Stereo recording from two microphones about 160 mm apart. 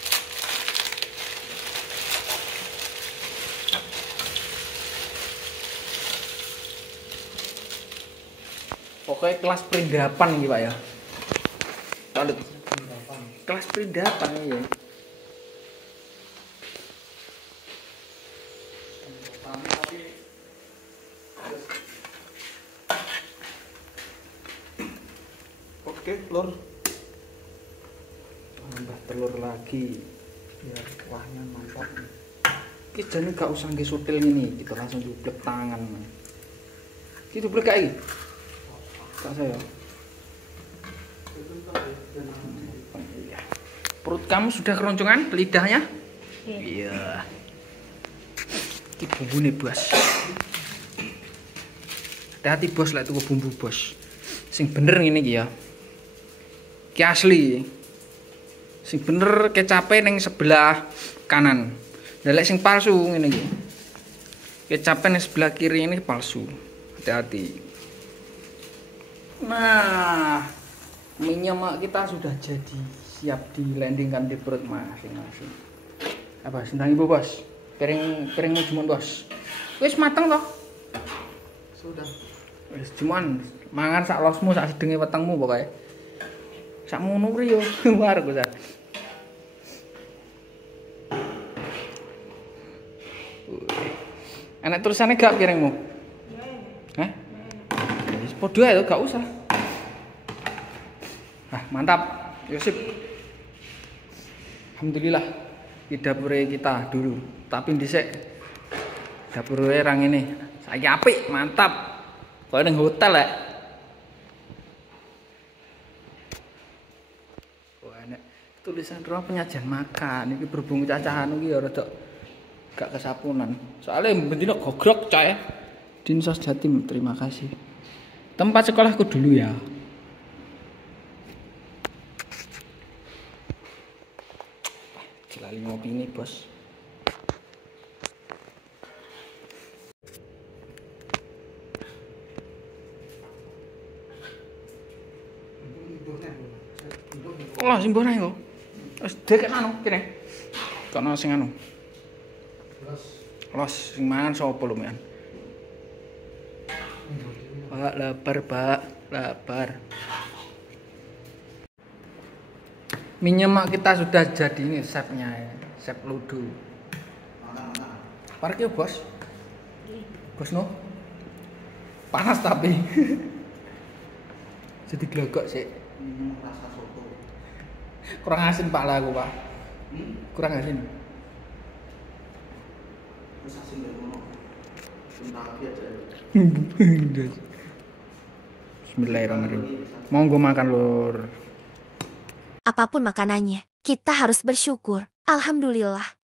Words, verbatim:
Pokoknya kelas perindapan gitu Pak ya. Lanjut. Kelas perindapan ya. Oke, telur. Tambah telur lagi biar kuahnya mantap. Iki jane gak usah nggih sutil ngene, kita langsung jublek tangan. Iki jublek kae iki. Kak saya. Perut kamu sudah keroncongan lidahnya? Iya. Ini bumbu nih bos. Hati-hati bos lah itu bumbu bos. Sing bener ini ya. Ki asli. Sing bener kecape neng sebelah kanan. Dalek sing palsu ngene iki. Kecape neng sebelah kiri ini palsu. Hati-hati. Nah, minyak kita sudah jadi, siap dilandingkan di perut masing-masing. Apa sendang ibu bos? Piring piringmu cuman bos. Wis mateng toh? Sudah. Wis cuman mangan sak losmu sak sedenge wetengmu pokoke. Sak ngono kuwi yo war kok. Enak tulisannya gak piringmu? Hah? Podo ae gak usah. Nah, mantap. Ya sip. Alhamdulillah di dapur kita dulu. Tapi dhisik dapur rang ini. Saiki apik, mantap. Koyo ning hotel ya. Oh, enak. Tulisan ruang penyajian makan iki berhubung cacahan iki ya rada gak kesapunan. Soalnya bendina gogrok cah ya. Dinsos Jatim, terima kasih. Tempat sekolahku dulu ya. Celali ngopi ini bos. Oh, sing boreh kok. Wis dek anu kene. Kono sing anu. Los. Los sing mangan sapa lho men? Pak, lapar pak, lapar. Minyak kita sudah jadi ini chefnya ya, chef Ludu. Parkir bos, bos no, panas tapi, jadi gelagak sih. Kurang asin pak lah aku pak, kurang asin. Terus asin dari mana? Bismillahirrahmanirrahim. Monggo makan lur. Apapun makanannya, kita harus bersyukur. Alhamdulillah.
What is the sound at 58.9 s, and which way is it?
Speech, 5° left (ahead or behind).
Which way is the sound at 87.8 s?
10° right (ahead or behind).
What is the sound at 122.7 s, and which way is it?
A man's voice, 25° left (ahead or behind).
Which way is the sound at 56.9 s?
5° left (ahead or behind).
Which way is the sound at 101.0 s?
10° left (ahead or behind).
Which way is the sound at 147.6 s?
5° left (ahead or behind).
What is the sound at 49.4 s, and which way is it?
Speech, 15° left (ahead or behind).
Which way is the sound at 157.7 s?
10° left (ahead or behind).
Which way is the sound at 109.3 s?
10° left (ahead or behind).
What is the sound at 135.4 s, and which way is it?
Speech, 20° left (ahead or behind).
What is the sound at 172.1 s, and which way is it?
A man's voice, 20° left (ahead or behind).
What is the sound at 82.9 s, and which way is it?
Speech, 15° right (ahead or behind).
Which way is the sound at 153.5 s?
15° left (ahead or behind).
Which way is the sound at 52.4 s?
15° left (ahead or behind).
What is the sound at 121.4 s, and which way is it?
Speech, 20° left (ahead or behind).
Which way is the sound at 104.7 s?
25° left (ahead or behind).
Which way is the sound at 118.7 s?
15° left (ahead or behind).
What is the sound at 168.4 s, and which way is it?
A man's voice, 20° left (ahead or behind).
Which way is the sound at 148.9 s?
15° left (ahead or behind).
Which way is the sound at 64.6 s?
5° left (ahead or behind).